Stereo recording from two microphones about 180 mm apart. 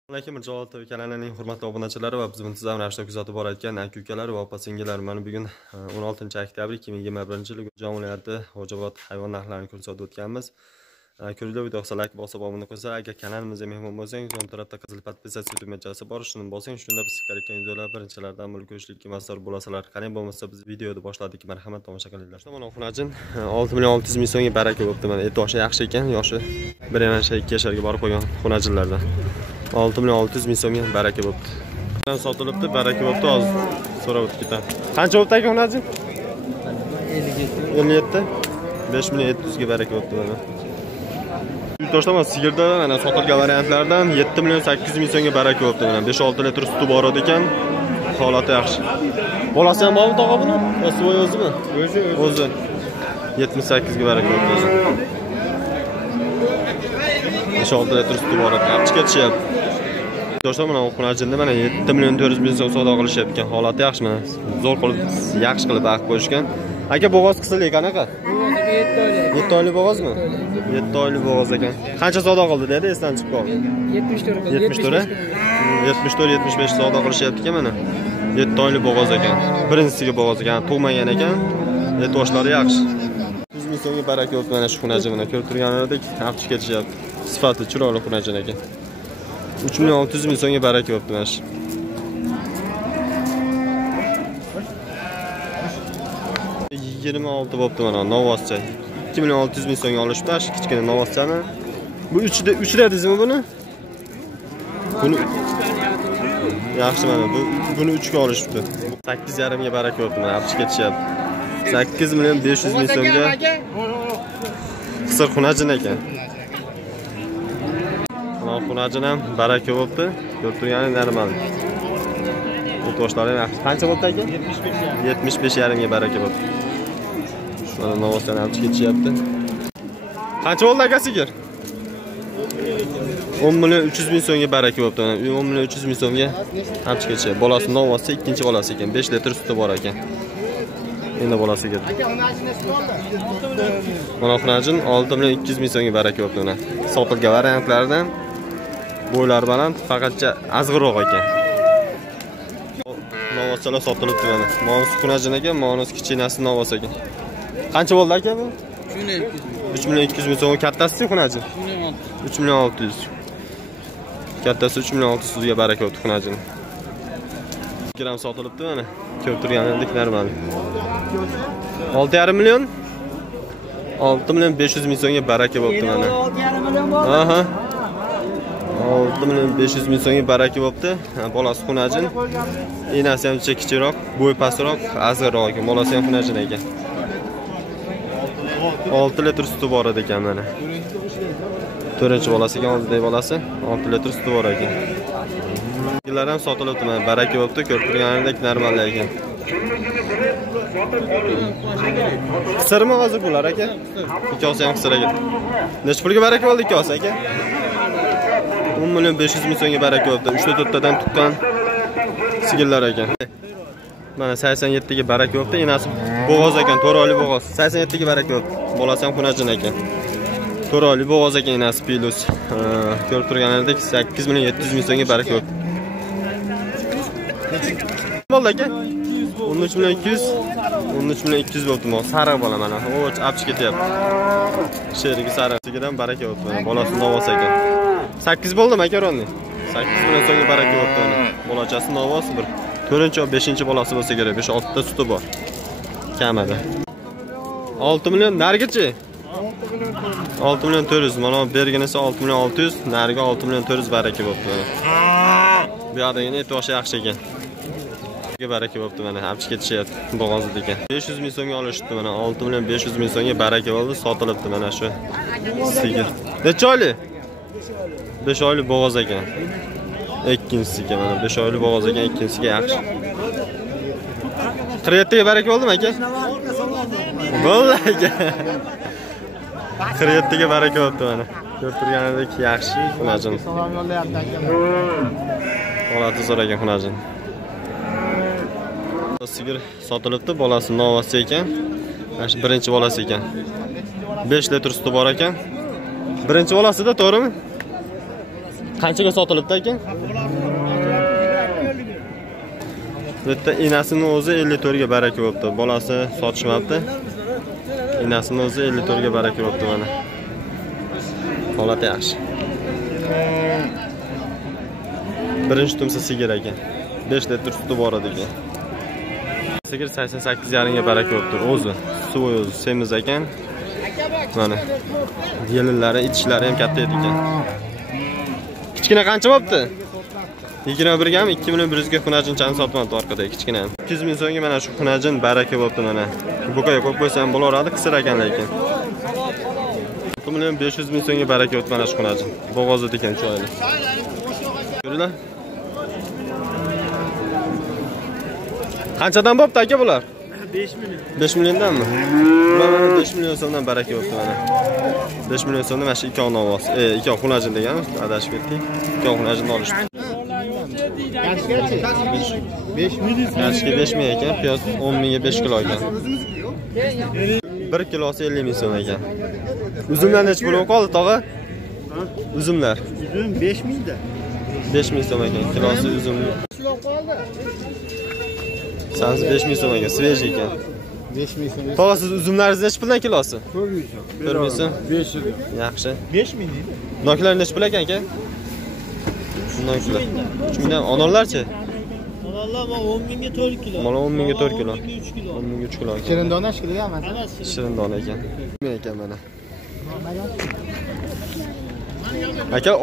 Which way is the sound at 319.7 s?
5° left (ahead or behind).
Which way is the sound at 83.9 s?
15° right (ahead or behind).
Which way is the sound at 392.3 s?
45° left (ahead or behind).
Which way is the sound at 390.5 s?
Centre (ahead or behind).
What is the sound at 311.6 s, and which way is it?
Speech, 5° right (ahead or behind).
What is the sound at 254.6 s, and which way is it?
Cattle, 45° left (ahead or behind).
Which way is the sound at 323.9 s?
60° left (ahead or behind).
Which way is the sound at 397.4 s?
5° right (ahead or behind).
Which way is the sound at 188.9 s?
Centre (ahead or behind).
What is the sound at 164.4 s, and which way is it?
Speech, centre (ahead or behind).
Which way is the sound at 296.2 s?
15° left (ahead or behind).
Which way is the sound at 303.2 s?
Centre (ahead or behind).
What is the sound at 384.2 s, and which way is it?
A man's voice, centre (ahead or behind).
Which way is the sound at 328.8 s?
5° left (ahead or behind).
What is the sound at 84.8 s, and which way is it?
Speech, centre (ahead or behind).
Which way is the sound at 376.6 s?
60° left (ahead or behind).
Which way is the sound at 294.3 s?
Centre (ahead or behind).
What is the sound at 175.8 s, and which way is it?
Music, 5° left (ahead or behind).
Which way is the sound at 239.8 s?
55° left (ahead or behind).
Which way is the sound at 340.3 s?
Centre (ahead or behind).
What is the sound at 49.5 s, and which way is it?
Speech, 20° left (ahead or behind).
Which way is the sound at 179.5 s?
25° right (ahead or behind).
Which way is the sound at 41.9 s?
10° right (ahead or behind).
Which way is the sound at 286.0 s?
Centre (ahead or behind).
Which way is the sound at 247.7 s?
Centre (ahead or behind).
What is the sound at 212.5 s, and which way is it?
Speech, centre (ahead or behind).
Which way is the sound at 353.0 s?
20° left (ahead or behind).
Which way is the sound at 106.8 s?
5° left (ahead or behind).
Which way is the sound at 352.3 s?
10° right (ahead or behind).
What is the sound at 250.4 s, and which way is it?
Speech, centre (ahead or behind).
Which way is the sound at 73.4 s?
60° right (ahead or behind).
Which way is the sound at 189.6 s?
5° left (ahead or behind).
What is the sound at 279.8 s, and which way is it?
Speech, centre (ahead or behind).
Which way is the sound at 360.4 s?
55° left (ahead or behind).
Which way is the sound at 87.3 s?
5° right (ahead or behind).